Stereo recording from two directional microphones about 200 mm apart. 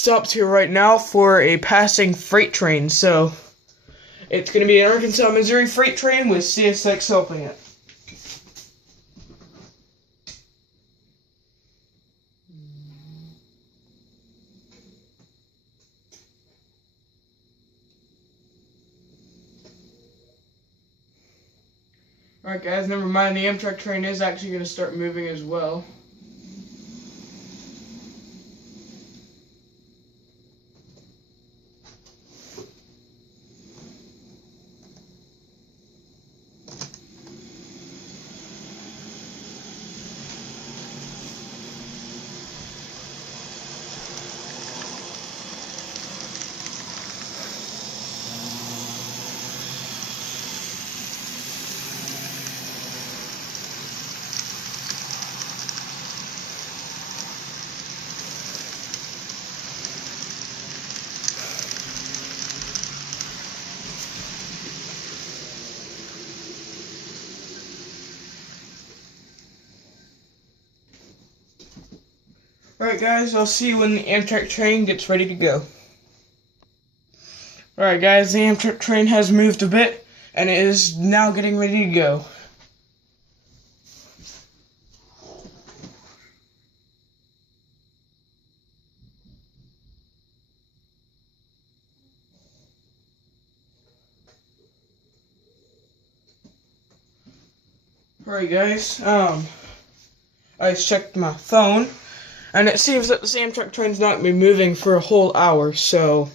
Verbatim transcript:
stopped here right now for a passing freight train, so it's going to be an Arkansas, Missouri freight train with C S X helping it. Alright guys, never mind, the Amtrak train is actually going to start moving as well. Alright guys, I'll see you when the Amtrak train gets ready to go. Alright guys, the Amtrak train has moved a bit, and it is now getting ready to go. Alright guys, um, I checked my phone. And it seems that the Amtrak train's not going to be moving for a whole hour, so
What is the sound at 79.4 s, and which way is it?
Speech, 5° left (ahead or behind).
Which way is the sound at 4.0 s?
35° left (ahead or behind).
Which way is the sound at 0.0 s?
25° left (ahead or behind).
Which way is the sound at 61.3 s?
Centre (ahead or behind).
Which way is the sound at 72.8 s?
40° left (ahead or behind).